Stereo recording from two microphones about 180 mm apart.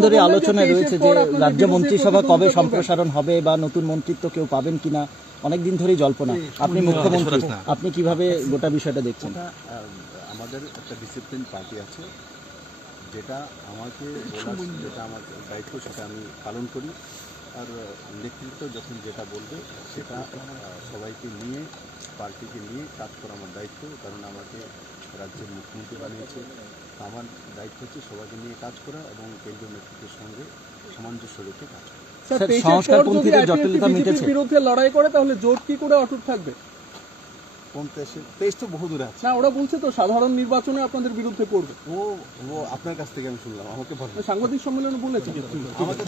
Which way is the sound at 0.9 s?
30° right (ahead or behind).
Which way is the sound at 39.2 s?
40° right (ahead or behind).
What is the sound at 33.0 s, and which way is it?
Speech, 40° right (ahead or behind).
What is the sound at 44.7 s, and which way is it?
Speech, 35° right (ahead or behind).